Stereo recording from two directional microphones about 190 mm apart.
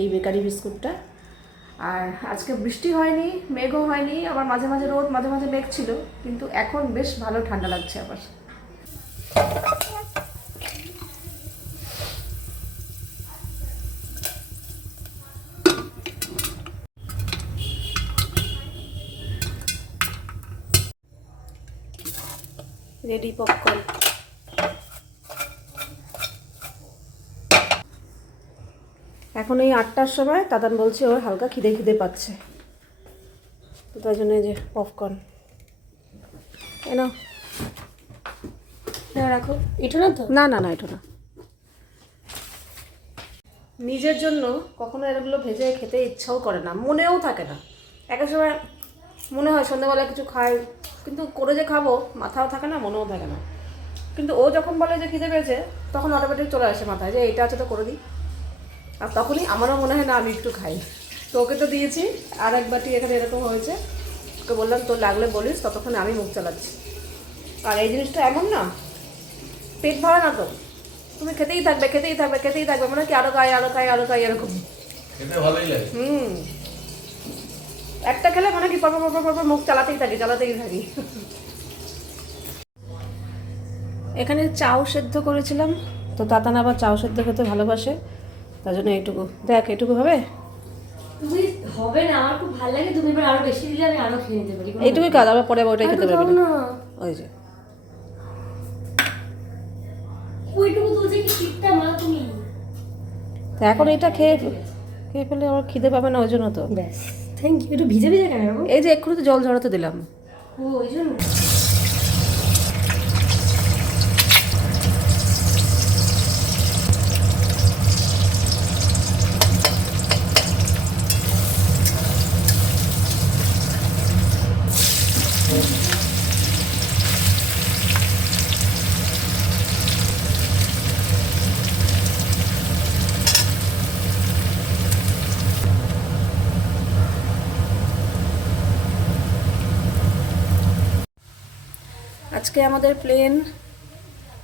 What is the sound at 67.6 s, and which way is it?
A woman's voice, 5° right (ahead or behind).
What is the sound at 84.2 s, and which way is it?
A woman's voice, 5° left (ahead or behind).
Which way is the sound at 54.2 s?
10° right (ahead or behind).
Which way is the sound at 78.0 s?
5° right (ahead or behind).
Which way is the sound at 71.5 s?
15° right (ahead or behind).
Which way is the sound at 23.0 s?
30° left (ahead or behind).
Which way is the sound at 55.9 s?
15° right (ahead or behind).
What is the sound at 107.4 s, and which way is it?
A woman's voice, 60° right (ahead or behind).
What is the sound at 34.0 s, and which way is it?
Speech, 5° left (ahead or behind).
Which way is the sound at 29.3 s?
10° left (ahead or behind).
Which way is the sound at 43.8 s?
10° right (ahead or behind).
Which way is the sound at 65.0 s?
15° right (ahead or behind).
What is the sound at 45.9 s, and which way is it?
A woman's voice, 15° right (ahead or behind).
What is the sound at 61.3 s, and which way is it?
A woman's voice, 15° right (ahead or behind).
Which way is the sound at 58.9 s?
15° right (ahead or behind).